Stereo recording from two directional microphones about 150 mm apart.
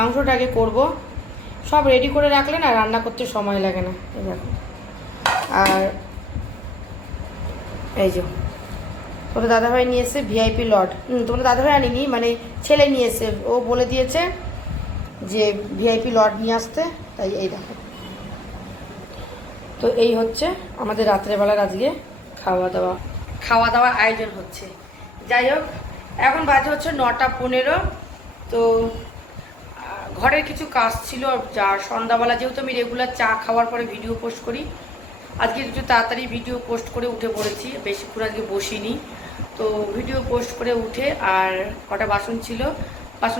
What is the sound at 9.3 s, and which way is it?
A woman's voice, 10° left (ahead or behind).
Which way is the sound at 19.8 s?
10° left (ahead or behind).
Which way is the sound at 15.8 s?
20° left (ahead or behind).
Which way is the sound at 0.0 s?
10° left (ahead or behind).